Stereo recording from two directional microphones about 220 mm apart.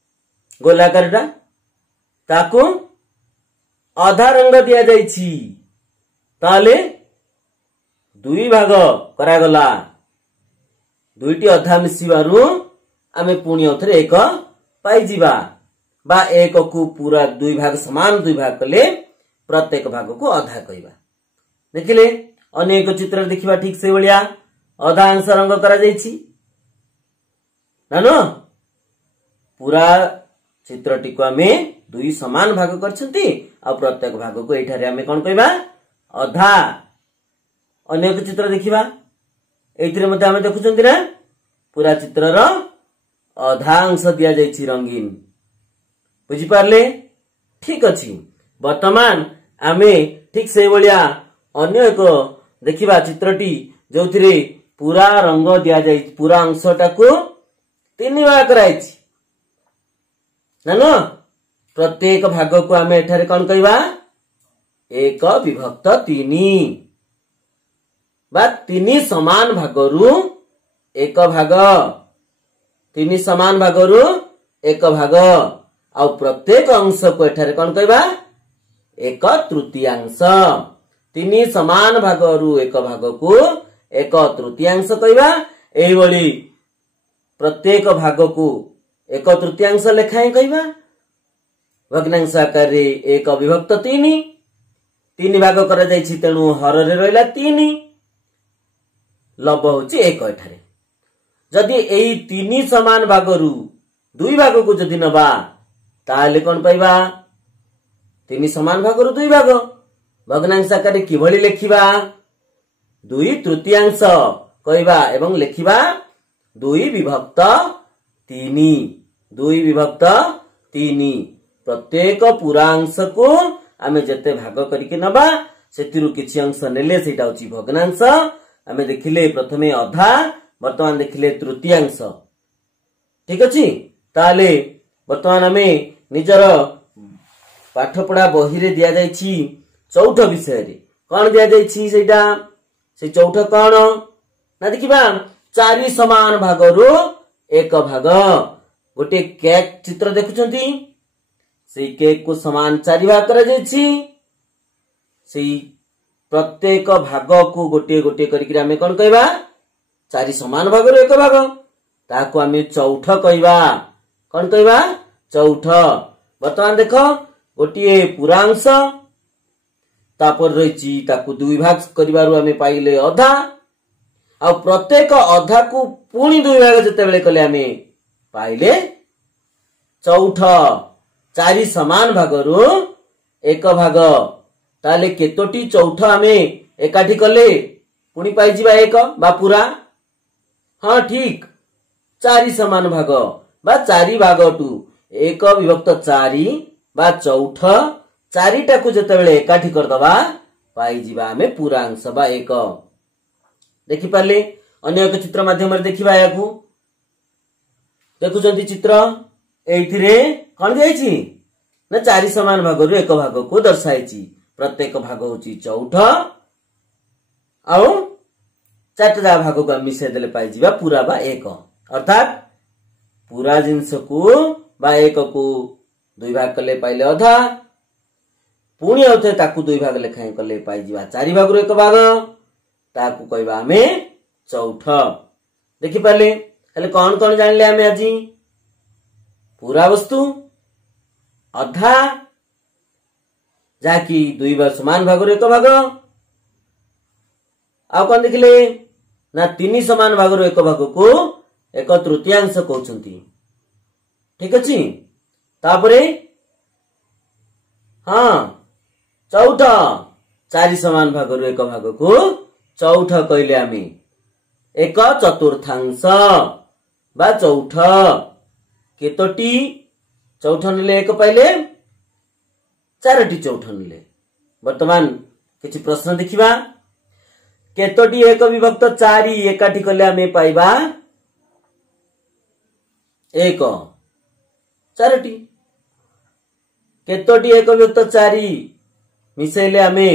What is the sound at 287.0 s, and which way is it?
Speech, 15° left (ahead or behind).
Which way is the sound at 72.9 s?
15° left (ahead or behind).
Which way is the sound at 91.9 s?
15° left (ahead or behind).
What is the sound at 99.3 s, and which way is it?
A man's voice, 10° left (ahead or behind).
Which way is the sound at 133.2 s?
15° left (ahead or behind).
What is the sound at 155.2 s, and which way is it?
Speech, 15° left (ahead or behind).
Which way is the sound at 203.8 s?
15° left (ahead or behind).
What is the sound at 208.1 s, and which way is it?
A man's voice, 20° left (ahead or behind).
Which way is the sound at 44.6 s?
15° left (ahead or behind).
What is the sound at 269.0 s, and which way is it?
Speech, 15° left (ahead or behind).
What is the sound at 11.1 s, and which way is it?
A man's voice, 10° left (ahead or behind).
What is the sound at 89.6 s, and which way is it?
A man's voice, 15° left (ahead or behind).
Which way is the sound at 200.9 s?
15° left (ahead or behind).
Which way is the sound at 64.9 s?
15° left (ahead or behind).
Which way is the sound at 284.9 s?
15° left (ahead or behind).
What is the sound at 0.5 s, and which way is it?
A man's voice, 10° left (ahead or behind).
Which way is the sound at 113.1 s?
15° left (ahead or behind).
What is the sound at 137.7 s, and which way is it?
A man's voice, 15° left (ahead or behind).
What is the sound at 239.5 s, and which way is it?
Speech, 15° left (ahead or behind).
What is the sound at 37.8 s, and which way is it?
Speech, 10° left (ahead or behind).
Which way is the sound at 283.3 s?
15° left (ahead or behind).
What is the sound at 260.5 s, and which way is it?
A man's voice, 15° left (ahead or behind).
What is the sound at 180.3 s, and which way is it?
Speech, 15° left (ahead or behind).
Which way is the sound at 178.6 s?
15° left (ahead or behind).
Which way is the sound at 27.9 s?
10° left (ahead or behind).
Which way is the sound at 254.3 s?
15° left (ahead or behind).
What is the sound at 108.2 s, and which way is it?
A man's voice, 15° left (ahead or behind).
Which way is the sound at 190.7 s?
15° left (ahead or behind).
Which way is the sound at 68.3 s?
15° left (ahead or behind).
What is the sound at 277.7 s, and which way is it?
Speech, 15° left (ahead or behind).